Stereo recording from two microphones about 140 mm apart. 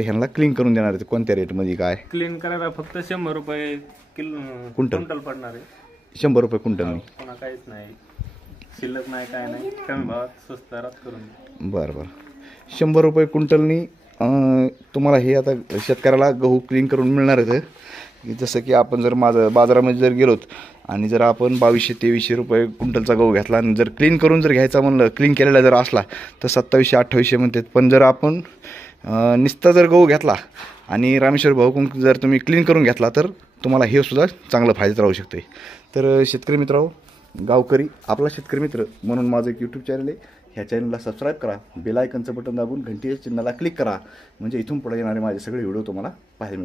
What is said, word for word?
ह्यांना क्लीन करून देणार आहे कोणत्या रेट मध्ये काय क्लीन करायला फक्त शंभर रुपये किलो क्विंटल पडणार आहे शंभर रुपये क्विंटल नाही पुन्हा काहीच नाही शिल्लक नाही काय नाही कमी भावात स्वस्त दरात करून बरं बरं शंभर रुपये क्विंटलनी तुम्हाला हे आता शेतकऱ्याला गहू क्लीन करून मिळणार आहे जसं की आपण जर माझं बाजारामध्ये जर गेलोत आणि जर आपण बावीसशे तेवीसशे रुपये क्विंटलचा गहू घेतला आणि जर क्लीन करून जर घ्यायचा म्हणलं क्लीन केलेला जर असला तर सत्तावीसशे अठ्ठावीसशे म्हणतात पण जर आपण निस्ता जर गहू घेतला आणि रामेश्वर भाऊकडून जर तुम्ही क्लीन करून घेतला तर तुम्हाला हे सुद्धा चांगलं फायद्यात राहू शकते तर शेतकरी मित्रांनो गावकरी आपला शेतकरी मित्र म्हणून माझं एक यूट्यूब चॅनल आहे ह्या चॅनलला सबस्क्राईब करा बेल आयकनचं बटन दाबून घंटीच्या चिन्हाला क्लिक करा म्हणजे इथून पुढे येणारे माझे सगळे व्हिडिओ तुम्हाला पाहायला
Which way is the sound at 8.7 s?
30° left (ahead or behind).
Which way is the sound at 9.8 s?
10° left (ahead or behind).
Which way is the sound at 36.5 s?
35° right (ahead or behind).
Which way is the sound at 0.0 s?
5° right (ahead or behind).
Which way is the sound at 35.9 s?
10° right (ahead or behind).